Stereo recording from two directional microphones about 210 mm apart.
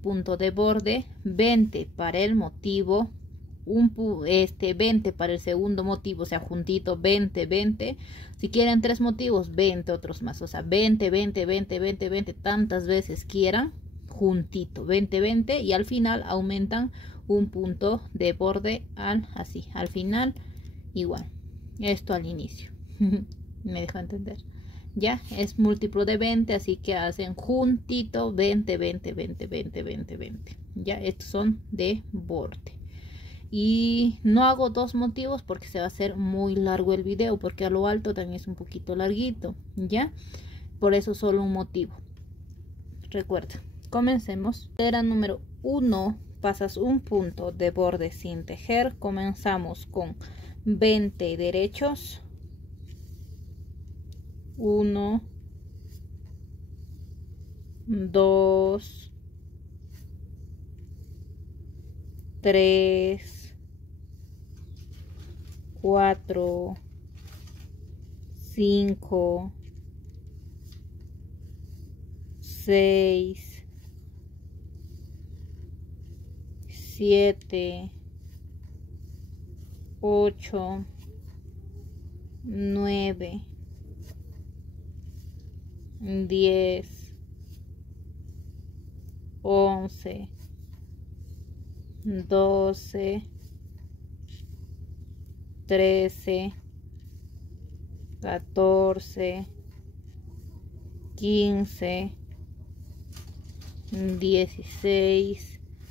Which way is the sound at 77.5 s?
25° left (ahead or behind).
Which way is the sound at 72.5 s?
30° left (ahead or behind).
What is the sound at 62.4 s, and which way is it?
A woman's voice, 30° left (ahead or behind).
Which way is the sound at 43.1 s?
25° left (ahead or behind).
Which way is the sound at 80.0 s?
25° left (ahead or behind).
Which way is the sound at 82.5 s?
25° left (ahead or behind).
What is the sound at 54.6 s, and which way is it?
Speech, 30° left (ahead or behind).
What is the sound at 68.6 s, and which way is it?
Speech, 30° left (ahead or behind).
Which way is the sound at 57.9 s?
25° left (ahead or behind).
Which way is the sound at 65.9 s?
30° left (ahead or behind).